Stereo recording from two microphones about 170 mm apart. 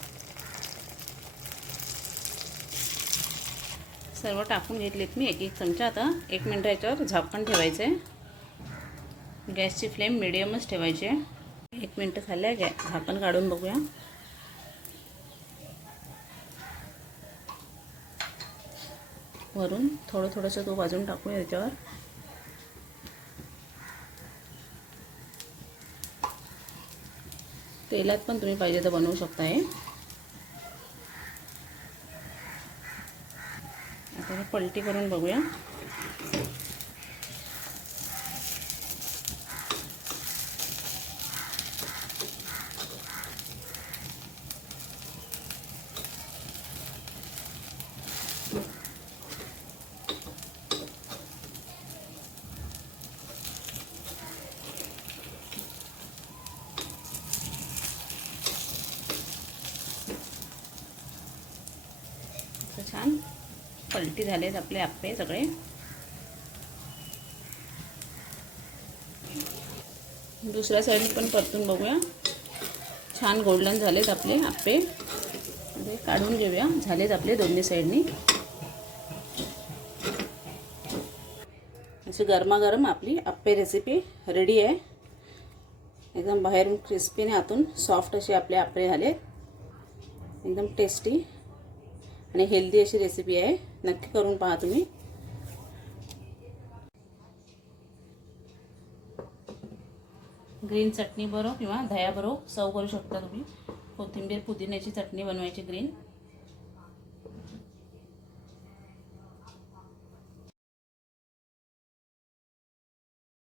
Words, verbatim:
सर्व टाकून घेतलेत मी एक एक चमचा. आता एक मिनिट याच्यावर झाकण ठेवायचं आहे. गॅसची फ्लेम मिडियमच ठेवायची आहे. एक मिनटं झालं गॅ झाकण काढून बघूया. वरून थोडं थोडंसं तो भाजून टाकूया याच्यावर. तेलात पण तुम्ही पाहिजे तर बनवू शकता. हे आता पलटी करून बघूया. छान पलटी झालेत आपले आप्पे सगळे. दुसऱ्या साईडने पण परतून बघूया. छान गोल्डन झालेत आपले आप्पे. म्हणजे काढून घेऊया. झालेत आपले दोन्ही साईडनी. अशी गरमागरम आपली आप्पे रेसिपी रेडी आहे. एकदम बाहेरून क्रिस्पी आणि आतून सॉफ्ट असे आपले आप्पे झालेत. एकदम टेस्टी आणि हेल्दी अशी रेसिपी आहे. नक्की करून पहा तुम्ही. ग्रीन चटणी बरोबर किंवा दह्याबरोबर सर्व करू शकता तुम्ही. कोथिंबीर पुदिन्याची चटणी बनवायची ग्रीन.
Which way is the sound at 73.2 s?
30° right (ahead or behind).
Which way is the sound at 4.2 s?
5° left (ahead or behind).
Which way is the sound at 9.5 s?
5° right (ahead or behind).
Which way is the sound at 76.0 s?
25° right (ahead or behind).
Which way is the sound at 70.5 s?
35° right (ahead or behind).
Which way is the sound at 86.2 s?
30° right (ahead or behind).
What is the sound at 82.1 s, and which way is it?
A woman's voice, 35° right (ahead or behind).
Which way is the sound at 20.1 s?
20° right (ahead or behind).